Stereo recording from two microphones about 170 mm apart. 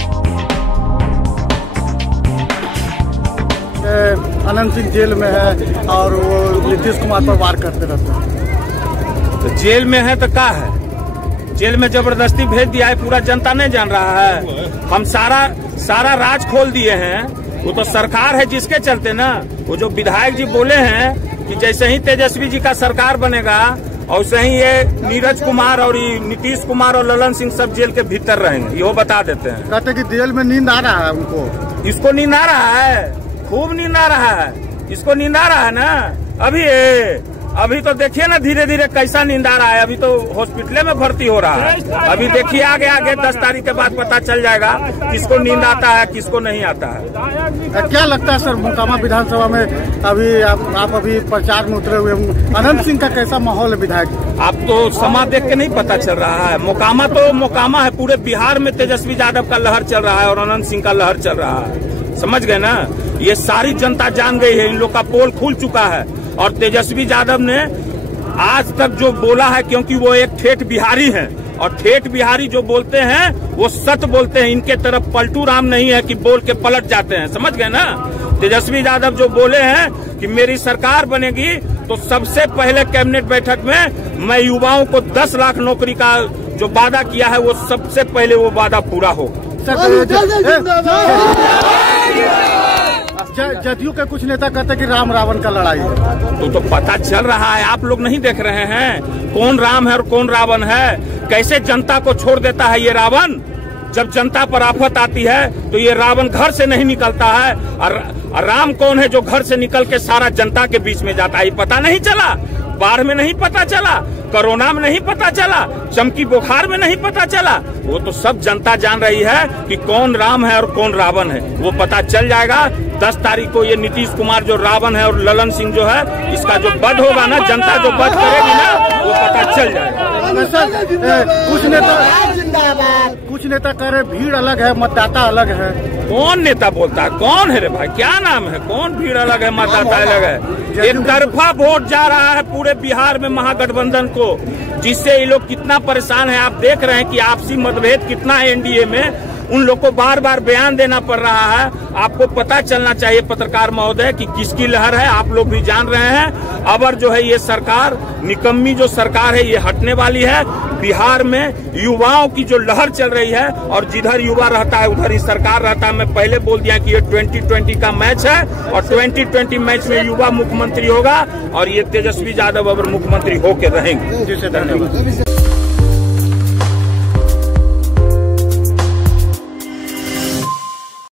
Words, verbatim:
Anant Singh jail में है और वो नीतीश कुमार पर वार करते रहते हैं। तो जेल में है तो क्या है, जेल में जबरदस्ती भेज दिया है, पूरा जनता नहीं जान रहा है। हम सारा सारा राज खोल दिए हैं, वो तो सरकार है जिसके चलते ना। वो जो विधायक जी बोले हैं कि जैसे ही तेजस्वी जी का सरकार बनेगा और वैसे ही ये नीरज कुमार और नीतीश कुमार और ललन सिंह सब जेल के भीतर रहेंगे, ये बता देते हैं। कहते कि जेल में नींद आ रहा है उनको। इसको नींद आ रहा है, खूब नींद आ रहा है, इसको नींद आ रहा है ना। अभी अभी तो देखिए ना धीरे धीरे कैसा नींद आ रहा है। अभी तो हॉस्पिटल में भर्ती हो रहा है। अभी देखिए आगे आगे दस तारीख के बाद पता चल जाएगा किसको नींद आता है किसको नहीं आता है। क्या लगता है सर, मोकामा विधानसभा में अभी आप, आप अभी प्रचार में उतरे हुए, अनंत सिंह का कैसा माहौल है विधायक? आप तो समा देख के नहीं पता चल रहा है। मोकामा तो मोकामा है, पूरे बिहार में तेजस्वी यादव का लहर चल रहा है और अनंत सिंह का लहर चल रहा है। समझ गए ना, ये सारी जनता जान गई है, इन लोग का पोल खुल चुका है। और तेजस्वी यादव ने आज तक जो बोला है, क्योंकि वो एक ठेठ बिहारी हैं और ठेठ बिहारी जो बोलते हैं वो सच बोलते हैं। इनके तरफ पलटू राम नहीं है कि बोल के पलट जाते हैं। समझ गए ना, तेजस्वी यादव जो बोले हैं कि मेरी सरकार बनेगी तो सबसे पहले कैबिनेट बैठक में मैं युवाओं को दस लाख नौकरी का जो वादा किया है वो सबसे पहले वो वादा पूरा हो। जदयू के कुछ नेता कहते कि राम रावण का लड़ाई है। तो, तो पता चल रहा है, आप लोग नहीं देख रहे हैं कौन राम है और कौन रावण है। कैसे जनता को छोड़ देता है ये रावण। जब जनता पर आफत आती है तो ये रावण घर से नहीं निकलता है। और राम कौन है जो घर से निकल के सारा जनता के बीच में जाता है। ये पता नहीं चला, बाढ़ में नहीं पता चला, कोरोना में नहीं पता चला, चमकी बुखार में नहीं पता चला। वो तो सब जनता जान रही है कि कौन राम है और कौन रावण है। वो पता चल जाएगा दस तारीख को। ये नीतीश कुमार जो रावण है और ललन सिंह जो है, इसका जो वध होगा ना, जनता जो वध करेगी ना, वो पता चल जाएगा। कुछ नेता कुछ नेता कह रहे भीड़ अलग है मतदाता अलग है। कौन नेता बोलता है? कौन है रे भाई, क्या नाम है? कौन भीड़ अलग है मतदाता अलग है? एक तरफा वोट जा रहा है पूरे बिहार में महागठबंधन को, जिससे ये लोग कितना परेशान है। आप देख रहे हैं कि आपसी मतभेद कितना है एनडीए में। उन लोग को बार बार बयान देना पड़ रहा है। आपको पता चलना चाहिए पत्रकार महोदय कि किसकी लहर है, आप लोग भी जान रहे हैं। अबर जो है ये सरकार, निकम्मी जो सरकार है, ये हटने वाली है। बिहार में युवाओं की जो लहर चल रही है और जिधर युवा रहता है उधर ही सरकार रहता है। मैं पहले बोल दिया कि ये ट्वेंटी ट्वेंटी का मैच है और ट्वेंटी ट्वेंटी मैच में युवा मुख्यमंत्री होगा और ये तेजस्वी यादव अगर मुख्यमंत्री होकर रहेंगे। धन्यवाद।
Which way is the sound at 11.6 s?
10° left (ahead or behind).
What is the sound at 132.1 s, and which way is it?
Speech, 45° left (ahead or behind).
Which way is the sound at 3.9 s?
10° left (ahead or behind).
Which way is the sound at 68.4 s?
10° left (ahead or behind).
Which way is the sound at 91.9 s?
70° left (ahead or behind).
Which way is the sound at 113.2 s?
10° left (ahead or behind).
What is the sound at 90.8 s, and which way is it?
Speech, 5° right (ahead or behind).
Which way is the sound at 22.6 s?
10° left (ahead or behind).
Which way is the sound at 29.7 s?
Centre (ahead or behind).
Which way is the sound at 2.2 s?
Centre (ahead or behind).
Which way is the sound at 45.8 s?
10° left (ahead or behind).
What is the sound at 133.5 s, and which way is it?
A man's voice, 10° left (ahead or behind).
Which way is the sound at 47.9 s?
5° left (ahead or behind).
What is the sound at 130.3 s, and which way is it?
A man's voice, 5° left (ahead or behind).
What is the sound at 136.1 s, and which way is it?
Speech, 10° left (ahead or behind).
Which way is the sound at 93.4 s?
10° left (ahead or behind).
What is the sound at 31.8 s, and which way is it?
A man's voice, 15° left (ahead or behind).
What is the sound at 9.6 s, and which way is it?
A man's voice, 10° left (ahead or behind).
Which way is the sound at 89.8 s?
5° right (ahead or behind).